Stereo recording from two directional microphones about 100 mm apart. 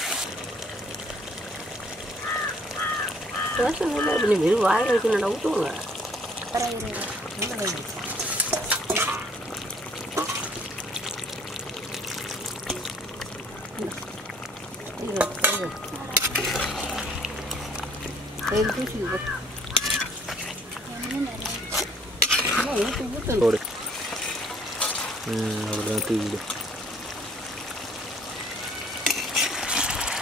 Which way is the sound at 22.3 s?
10° left (ahead or behind).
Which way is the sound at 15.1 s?
15° right (ahead or behind).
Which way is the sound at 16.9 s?
5° right (ahead or behind).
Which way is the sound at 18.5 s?
Centre (ahead or behind).